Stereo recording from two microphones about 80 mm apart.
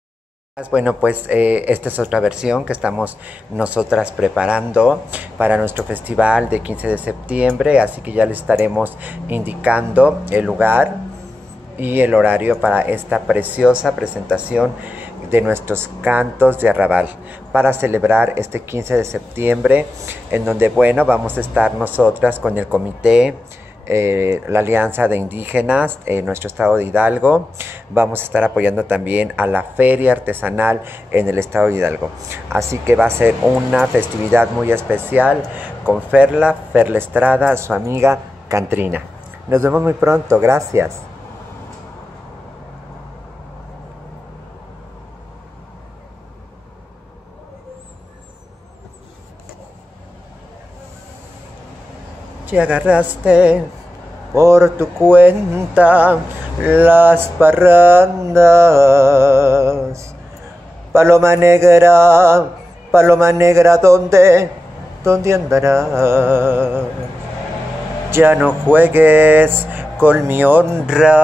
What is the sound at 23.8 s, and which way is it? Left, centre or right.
Speech, right.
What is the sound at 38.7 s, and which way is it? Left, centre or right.
Speech, right.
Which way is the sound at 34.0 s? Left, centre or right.
Right.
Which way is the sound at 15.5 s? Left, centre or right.
Right.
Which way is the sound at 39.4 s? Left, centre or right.
Right.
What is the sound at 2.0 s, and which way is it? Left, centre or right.
Speech, centre.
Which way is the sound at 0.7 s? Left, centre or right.
Centre.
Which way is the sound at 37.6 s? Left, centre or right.
Right.